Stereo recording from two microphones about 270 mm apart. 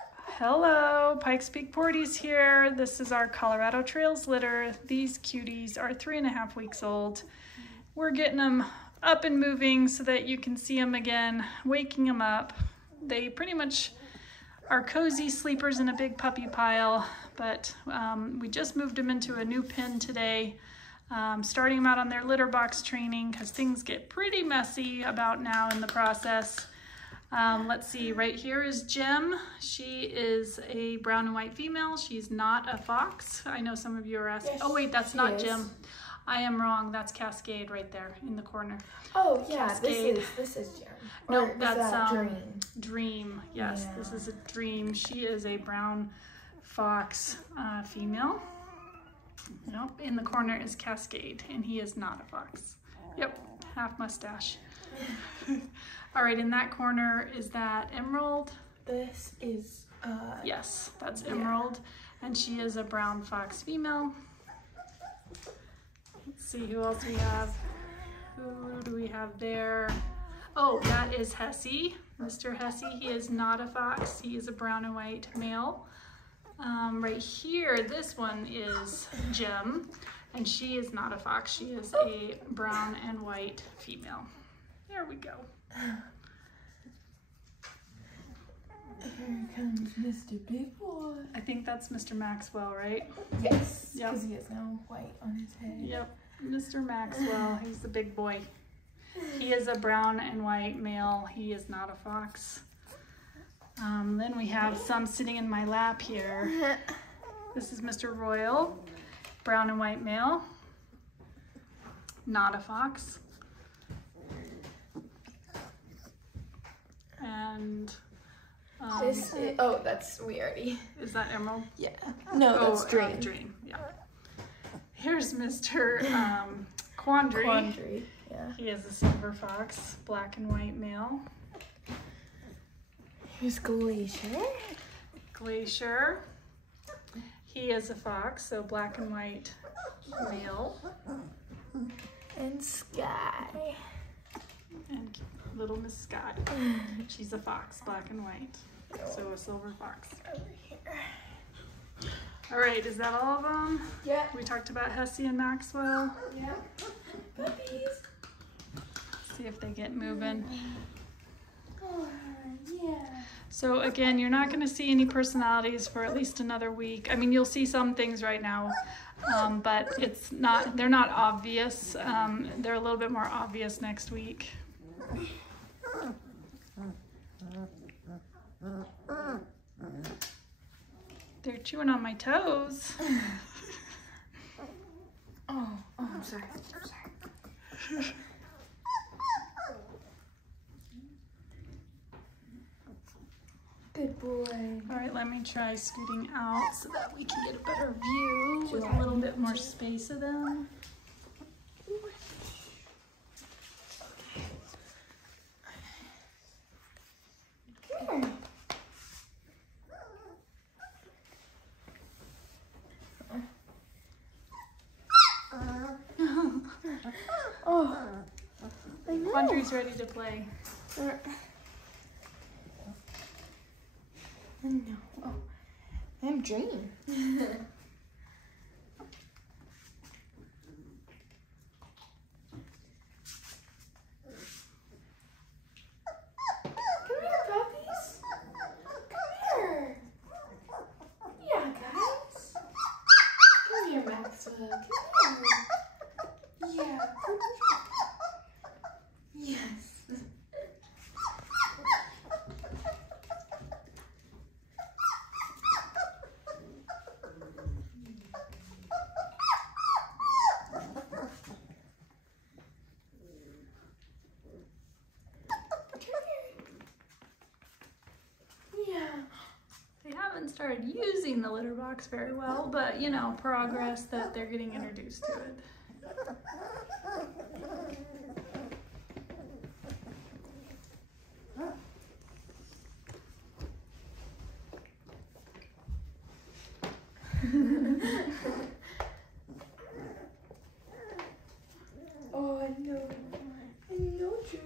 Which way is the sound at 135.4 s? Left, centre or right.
Centre.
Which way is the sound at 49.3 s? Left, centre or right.
Centre.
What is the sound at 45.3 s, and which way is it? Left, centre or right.
A woman's voice, centre.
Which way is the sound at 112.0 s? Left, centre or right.
Centre.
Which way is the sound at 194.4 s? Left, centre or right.
Centre.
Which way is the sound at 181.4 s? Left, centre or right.
Centre.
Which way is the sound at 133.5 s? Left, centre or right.
Centre.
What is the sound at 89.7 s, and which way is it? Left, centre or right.
A woman's voice, centre.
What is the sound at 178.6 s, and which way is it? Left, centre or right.
Dog, centre.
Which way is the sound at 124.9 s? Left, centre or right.
Centre.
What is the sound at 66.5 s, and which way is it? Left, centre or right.
A woman's voice, centre.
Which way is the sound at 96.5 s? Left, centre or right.
Centre.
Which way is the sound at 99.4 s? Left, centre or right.
Centre.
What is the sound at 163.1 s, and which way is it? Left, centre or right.
A woman's voice, centre.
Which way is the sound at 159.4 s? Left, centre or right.
Centre.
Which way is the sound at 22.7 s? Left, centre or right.
Centre.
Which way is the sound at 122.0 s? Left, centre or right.
Centre.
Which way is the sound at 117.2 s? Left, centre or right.
Centre.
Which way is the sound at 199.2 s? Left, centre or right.
Centre.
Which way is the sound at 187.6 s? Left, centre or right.
Centre.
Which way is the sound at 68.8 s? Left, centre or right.
Centre.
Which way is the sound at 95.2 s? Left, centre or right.
Centre.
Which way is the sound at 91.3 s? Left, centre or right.
Centre.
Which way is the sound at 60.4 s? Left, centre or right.
Centre.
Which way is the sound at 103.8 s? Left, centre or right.
Centre.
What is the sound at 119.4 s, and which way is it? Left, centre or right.
A woman's voice, centre.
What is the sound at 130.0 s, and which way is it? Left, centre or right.
A woman's voice, centre.